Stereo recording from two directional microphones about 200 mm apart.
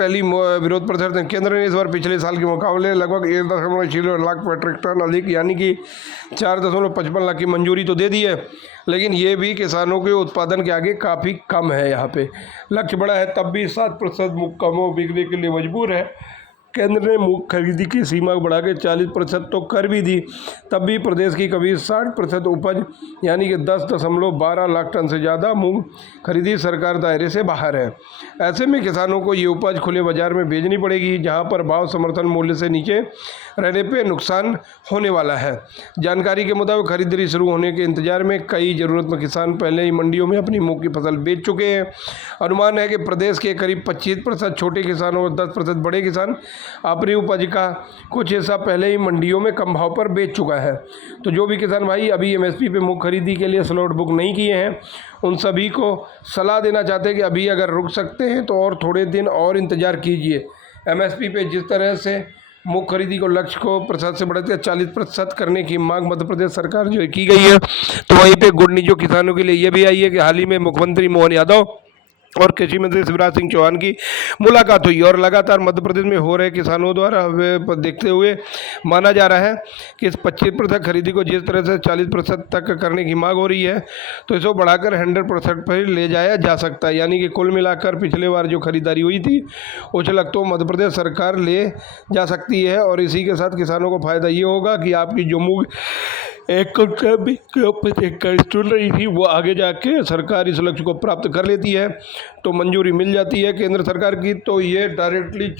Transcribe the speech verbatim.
पहली विरोध प्रदर्शन। केंद्र ने इस बार पिछले साल के मुकाबले लगभग एक दशमलव छः लाख मीट्रिक टन अधिक यानी कि चार दशमलव पचपन लाख की मंजूरी तो दे दी है, लेकिन ये भी किसानों के उत्पादन के आगे काफ़ी कम है। यहाँ पे लक्ष्य बड़ा है तब भी सात प्रतिशत मूंग कमों बिकने के लिए मजबूर है। केंद्र ने मूंग खरीदी की सीमा बढ़ा के चालीस प्रतिशत तो कर भी दी, तब भी प्रदेश की कभी साठ प्रतिशत उपज यानी कि दस दशमलव बारह लाख टन से ज़्यादा मूंग खरीदी सरकार दायरे से बाहर है। ऐसे में किसानों को ये उपज खुले बाजार में बेचनी पड़ेगी, जहां पर भाव समर्थन मूल्य से नीचे रहने पे नुकसान होने वाला है। जानकारी के मुताबिक खरीदारी शुरू होने के इंतजार में कई ज़रूरतमंद किसान पहले ही मंडियों में अपनी मूंग की फसल बेच चुके हैं। अनुमान है कि प्रदेश के करीब पच्चीस प्रतिशत छोटे किसान और दस प्रतिशत बड़े किसान अपनी उपज का कुछ हिस्सा पहले ही मंडियों में कम भाव पर बेच चुका है। तो जो भी किसान भाई अभी एमएसपी पे मूंग खरीदी के लिए स्लॉट बुक नहीं किए हैं, उन सभी को सलाह देना चाहते हैं कि अभी अगर रुक सकते हैं तो और थोड़े दिन और इंतज़ार कीजिए। एमएसपी पे जिस तरह से मूंग खरीदी को लक्ष्य को प्रतिशत से बढ़ाकर चालीस प्रतिशत करने की मांग मध्य प्रदेश सरकार जो की गई है, तो वहीं पे गुड न्यूज जो किसानों के लिए ये भी आई है कि हाल ही में मुख्यमंत्री मोहन यादव और कृषि मंत्री शिवराज सिंह चौहान की मुलाकात हुई और लगातार मध्य प्रदेश में हो रहे किसानों द्वारा देखते हुए माना जा रहा है कि इस पच्चीस प्रतिशत खरीदी को जिस तरह से चालीस प्रतिशत तक करने की मांग हो रही है, तो इसको बढ़ाकर हंड्रेड प्रतिशत पर ले जाया जा सकता है। यानी कि कुल मिलाकर पिछले बार जो खरीदारी हुई थी उस लग तो मध्य प्रदेश सरकार ले जा सकती है। और इसी के साथ किसानों को फ़ायदा ये होगा कि आपकी जो मूंग एक क्विंटल चुन रही थी वो आगे जाके सरकार इस लक्ष्य को प्राप्त कर लेती है, तो मंजूरी मिल जाती है केंद्र सरकार की, तो ये डायरेक्टली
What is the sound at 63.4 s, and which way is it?
A man's voice, 35° left (ahead or behind).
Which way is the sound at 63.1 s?
45° left (ahead or behind).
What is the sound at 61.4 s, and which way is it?
A man's voice, 30° left (ahead or behind).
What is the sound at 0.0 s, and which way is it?
A man's voice, 25° left (ahead or behind).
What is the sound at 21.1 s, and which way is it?
A man's voice, 40° left (ahead or behind).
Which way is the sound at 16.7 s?
40° left (ahead or behind).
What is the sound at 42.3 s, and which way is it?
A man's voice, 30° left (ahead or behind).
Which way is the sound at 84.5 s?
50° left (ahead or behind).